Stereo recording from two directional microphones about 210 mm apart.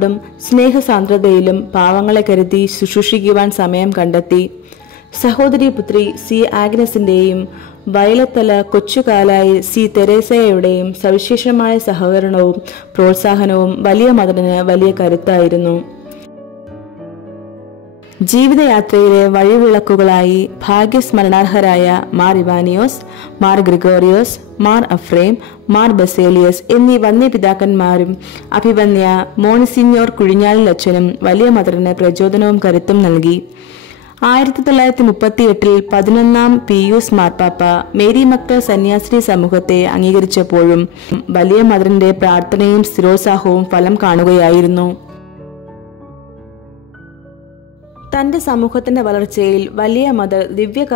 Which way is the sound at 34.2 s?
60° left (ahead or behind).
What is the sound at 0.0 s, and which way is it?
A woman's voice, 40° left (ahead or behind).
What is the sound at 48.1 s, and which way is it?
A woman's voice, 45° left (ahead or behind).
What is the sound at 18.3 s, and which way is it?
A woman's voice, 60° left (ahead or behind).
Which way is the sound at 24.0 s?
60° left (ahead or behind).